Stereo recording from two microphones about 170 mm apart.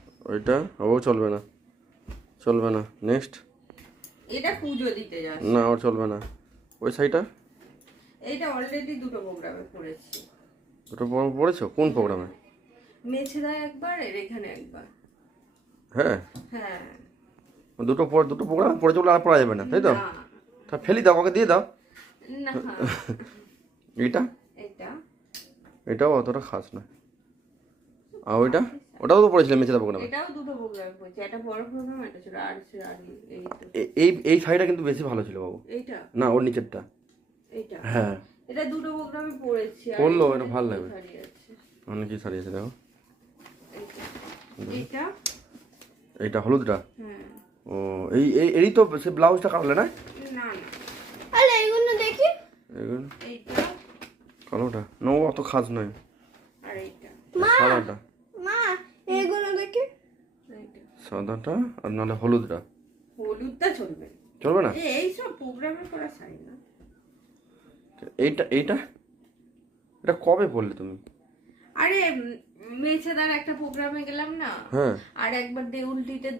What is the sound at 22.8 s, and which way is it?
A man's voice, centre (ahead or behind).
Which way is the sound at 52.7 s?
10° right (ahead or behind).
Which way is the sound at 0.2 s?
5° right (ahead or behind).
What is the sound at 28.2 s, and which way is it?
A man's voice, 5° right (ahead or behind).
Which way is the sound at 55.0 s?
5° right (ahead or behind).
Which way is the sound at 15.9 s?
5° right (ahead or behind).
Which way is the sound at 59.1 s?
30° right (ahead or behind).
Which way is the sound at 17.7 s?
5° right (ahead or behind).